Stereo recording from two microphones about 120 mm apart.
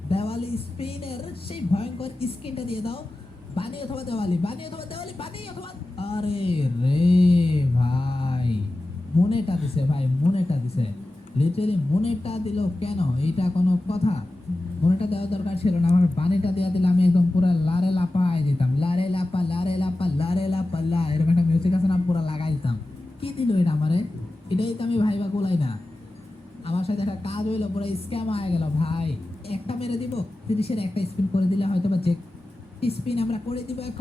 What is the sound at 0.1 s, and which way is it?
Speech, 50° left (ahead or behind).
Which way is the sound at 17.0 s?
50° left (ahead or behind).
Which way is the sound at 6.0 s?
50° left (ahead or behind).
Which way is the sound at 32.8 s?
55° left (ahead or behind).